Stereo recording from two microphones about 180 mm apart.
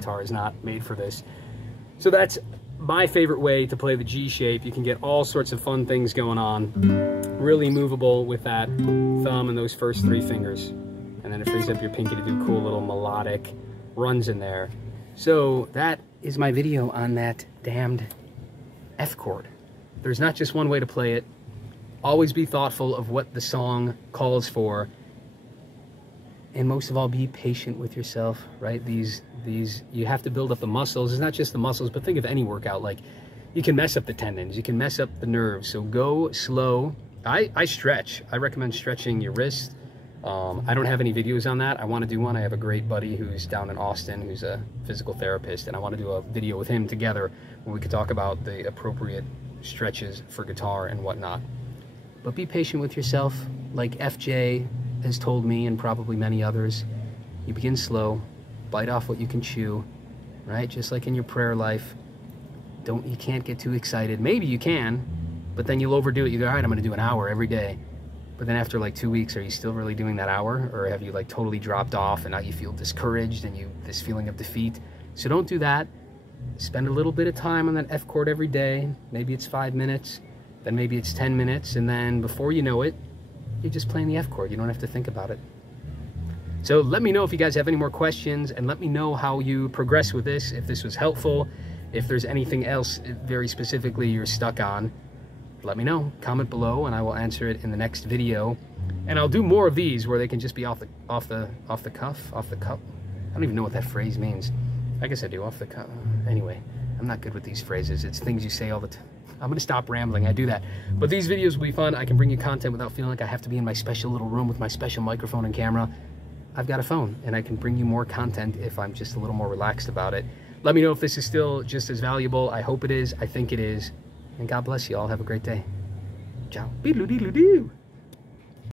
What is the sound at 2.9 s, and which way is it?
Speech, 25° left (ahead or behind).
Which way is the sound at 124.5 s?
Centre (ahead or behind).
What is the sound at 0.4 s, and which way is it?
Speech, 20° left (ahead or behind).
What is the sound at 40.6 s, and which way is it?
Speech, 20° left (ahead or behind).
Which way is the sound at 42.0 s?
20° left (ahead or behind).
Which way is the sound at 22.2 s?
20° left (ahead or behind).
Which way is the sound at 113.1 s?
5° left (ahead or behind).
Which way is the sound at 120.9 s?
25° left (ahead or behind).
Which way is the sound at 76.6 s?
15° left (ahead or behind).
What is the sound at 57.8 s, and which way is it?
Speech, centre (ahead or behind).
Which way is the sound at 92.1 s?
20° left (ahead or behind).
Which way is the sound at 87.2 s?
5° left (ahead or behind).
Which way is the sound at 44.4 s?
25° left (ahead or behind).